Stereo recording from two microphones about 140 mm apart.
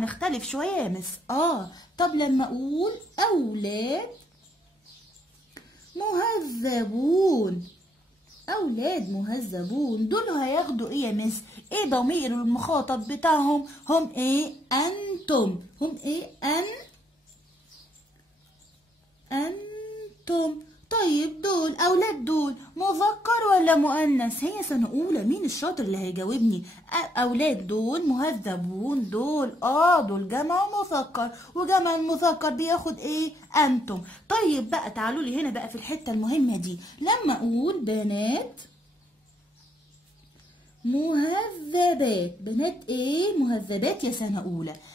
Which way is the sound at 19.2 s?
20° left (ahead or behind).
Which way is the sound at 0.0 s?
10° left (ahead or behind).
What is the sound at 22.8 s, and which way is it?
A woman's voice, 20° left (ahead or behind).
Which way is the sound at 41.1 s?
35° left (ahead or behind).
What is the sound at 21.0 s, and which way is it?
A child's voice, 30° left (ahead or behind).